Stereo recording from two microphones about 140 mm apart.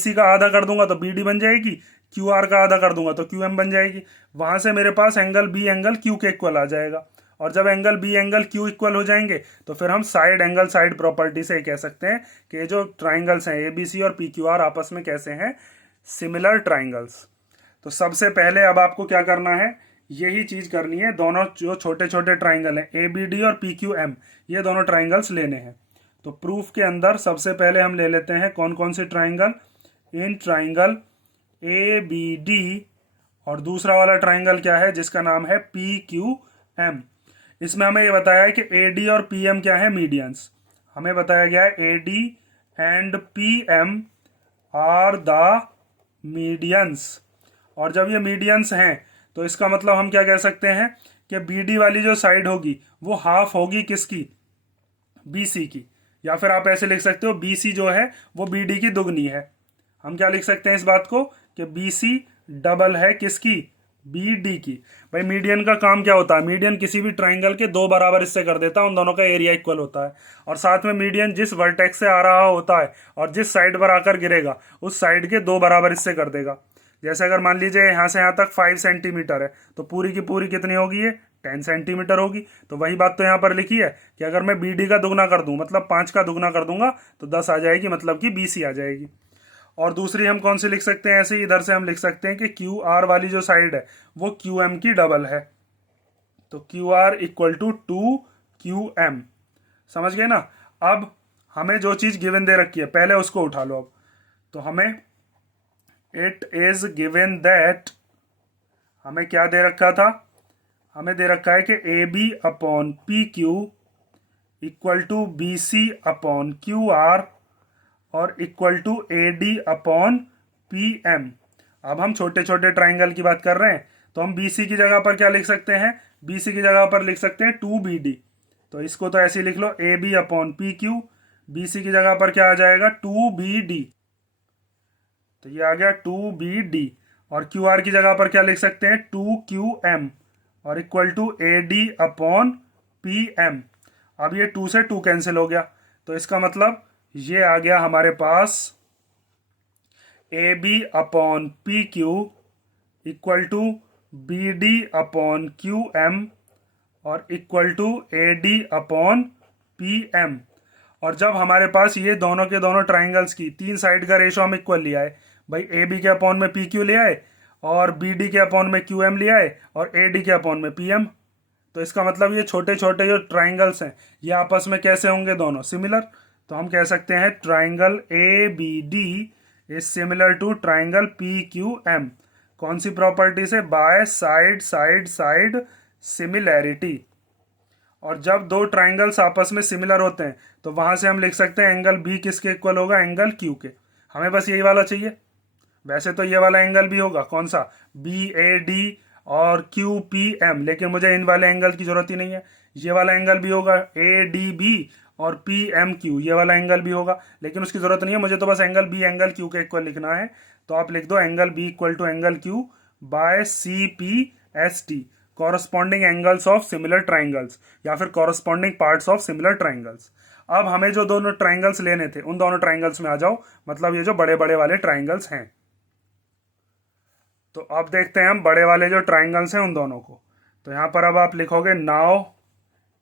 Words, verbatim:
सी का आधा कर दूंगा तो बी डी बन जाएगी, क्यू आर का आधा कर दूंगा तो क्यू एम बन जाएगी। वहां से मेरे पास एंगल बी एंगल क्यू के इक्वल आ जाएगा। और जब angle B angle Q equal हो जाएंगे तो फिर हम साइड एंगल साइड प्रॉपर्टी से कह सकते हैं कि जो ट्राइंगल्स हैं ए बी सी और पी क्यू आर आपस में कैसे हैं, सिमिलर ट्राइंगल्स। तो सबसे पहले अब आपको क्या करना है, यही चीज करनी है। दोनों जो छोटे छोटे ट्राइंगल हैं ए बी डी और पी क्यू एम, ये दोनों ट्राइंगल्स लेने हैं। तो प्रूफ के अंदर सबसे पहले हम ले लेते हैं कौन कौन से triangle, in triangle A B D और दूसरा वाला ट्राइंगल क्या है जिसका नाम है पी क्यू एम। इसमें हमें ये बताया है कि ए डी और पी एम क्या है, मीडियंस। हमें बताया गया है A D and P M R the medians. और जब ये मीडियंस हैं तो इसका मतलब हम क्या कह सकते हैं कि बी डी वाली जो साइड होगी वो हाफ होगी किसकी, बी सी की। या फिर आप ऐसे लिख सकते हो बी सी जो है वो बी डी की दुगनी है। हम क्या लिख सकते हैं इस बात को कि बी सी डबल है किसकी, बी डी की। भाई मीडियन का काम क्या होता है, मीडियन किसी भी ट्राइंगल के दो बराबर हिस्से कर देता है, उन दोनों का एरिया इक्वल होता है। और साथ में मीडियन जिस वर्टेक्स से आ रहा होता है और जिस साइड पर आकर गिरेगा उस साइड के दो बराबर हिस्से कर देगा। जैसे अगर मान लीजिए यहाँ से यहाँ तक फाइव सेंटीमीटर है तो पूरी की पूरी कितनी होगी, ये टेन सेंटीमीटर होगी। तो वही बात तो यहाँ पर लिखी है कि अगर मैं बी डी का दुगना कर दूं, मतलब पाँच का दुगना कर दूंगा तो दस आ जाएगी, मतलब कि बी सी आ जाएगी। और दूसरी हम कौन सी लिख सकते हैं, ऐसे इधर से हम लिख सकते हैं कि क्यू आर वाली जो साइड है वो क्यू एम की डबल है। तो Q R equal to to Q M. समझ गए ना। अब हमें जो चीज गिवन दे रखी है पहले उसको उठा लो। अब तो हमें इट इज गिवन दैट, हमें क्या दे रखा था, हमें दे रखा है कि A B upon P Q equal to B C upon Q R और equal to A D upon P M. अब हम छोटे छोटे ट्राइंगल की बात कर रहे हैं तो हम बी सी की जगह पर क्या लिख सकते हैं, बी सी की जगह पर लिख सकते हैं टू बी डी। तो इसको तो ऐसे ही लिख लो A B upon P Q, B C की जगह पर क्या आ जाएगा, टू बी डी। तो ये आ गया टू बी डी। और क्यू आर की जगह पर क्या लिख सकते हैं, टू क्यू एम और equal to A D upon P M. अब ये टू से टू कैंसिल हो गया तो इसका मतलब ये आ गया हमारे पास A B upon P Q equal to be D upon Q M और equal to A D upon P M. और जब हमारे पास ये दोनों के दोनों ट्राइंगल्स की तीन साइड का रेशो हम इक्वल लिया है, भाई ए बी के अपॉन में पी क्यू लिया है और बी डी के अपॉन में क्यू एम लिया है और ए डी के अपॉन में पी एम, तो इसका मतलब ये छोटे छोटे जो ट्राइंगल्स हैं ये आपस में कैसे होंगे, दोनों सिमिलर। तो हम कह सकते हैं triangle A B D is similar to triangle P Q M. कौन सी प्रॉपर्टी से, by side side side similarity. और जब दो ट्राइंगल्स आपस में सिमिलर होते हैं तो वहां से हम लिख सकते हैं एंगल बी किसके इक्वल होगा, एंगल क्यू के। हमें बस यही वाला चाहिए। वैसे तो ये वाला एंगल भी होगा, कौन सा, बी ए डी और क्यू पी एम, लेकिन मुझे इन वाले एंगल की जरूरत ही नहीं है। ये वाला एंगल भी होगा ए डी बी और पी एम क्यू, ये वाला एंगल भी होगा, लेकिन उसकी जरूरत नहीं है। मुझे तो बस एंगल बी एंगल क्यू के इक्वल लिखना है। तो आप लिख दो angle B equal to angle Q by C P S T, corresponding angles of similar triangles या फिर corresponding parts of similar triangles. अब हमें जो दोनों ट्राइंगल्स लेने थे उन दोनों ट्राइंगल्स में आ जाओ, मतलब ये जो बड़े बड़े वाले ट्राइंगल्स हैं। तो अब देखते हैं हम बड़े वाले जो ट्राइंगल्स हैं उन दोनों को। तो यहां पर अब आप लिखोगे नाउ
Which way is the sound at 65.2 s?
10° right (ahead or behind).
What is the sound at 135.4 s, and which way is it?
Speech, 30° right (ahead or behind).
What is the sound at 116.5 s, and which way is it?
Speech, 35° right (ahead or behind).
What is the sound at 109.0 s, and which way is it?
Speech, 30° right (ahead or behind).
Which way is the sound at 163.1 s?
30° right (ahead or behind).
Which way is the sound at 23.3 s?
35° right (ahead or behind).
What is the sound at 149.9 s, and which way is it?
A man's voice, 35° right (ahead or behind).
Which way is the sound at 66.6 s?
40° right (ahead or behind).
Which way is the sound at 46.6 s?
40° right (ahead or behind).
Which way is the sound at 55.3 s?
35° right (ahead or behind).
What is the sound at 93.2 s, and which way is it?
Speech, 30° right (ahead or behind).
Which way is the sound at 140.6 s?
30° right (ahead or behind).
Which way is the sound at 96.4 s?
35° right (ahead or behind).